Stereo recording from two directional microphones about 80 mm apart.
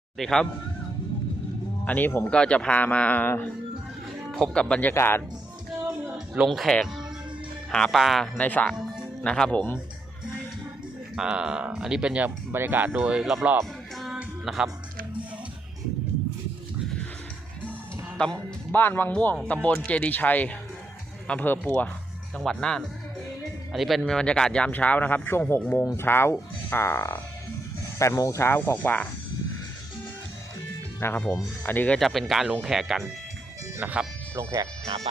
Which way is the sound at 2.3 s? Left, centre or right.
Centre.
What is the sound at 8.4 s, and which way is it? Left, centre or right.
Speech, centre.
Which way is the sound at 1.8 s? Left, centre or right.
Left.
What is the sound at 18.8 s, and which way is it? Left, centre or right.
Speech, left.